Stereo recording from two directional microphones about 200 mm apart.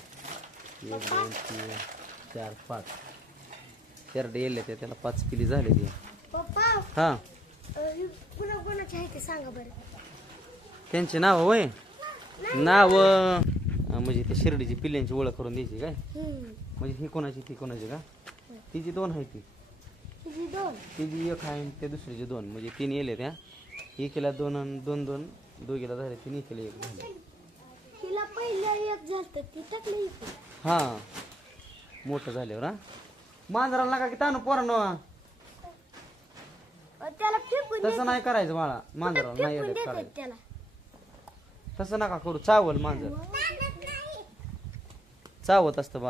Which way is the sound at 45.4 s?
Centre (ahead or behind).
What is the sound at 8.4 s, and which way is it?
Speech, 45° left (ahead or behind).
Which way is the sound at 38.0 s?
Centre (ahead or behind).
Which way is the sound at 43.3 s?
50° right (ahead or behind).